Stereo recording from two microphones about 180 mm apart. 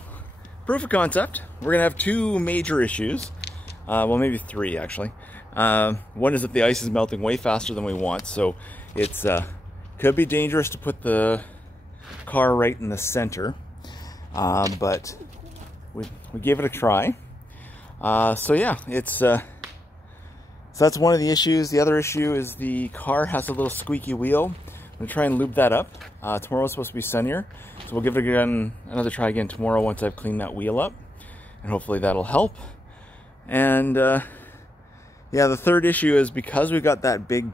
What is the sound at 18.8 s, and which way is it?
Speech, 10° left (ahead or behind).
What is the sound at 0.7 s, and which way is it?
Speech, 5° left (ahead or behind).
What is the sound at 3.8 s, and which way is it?
Speech, 10° left (ahead or behind).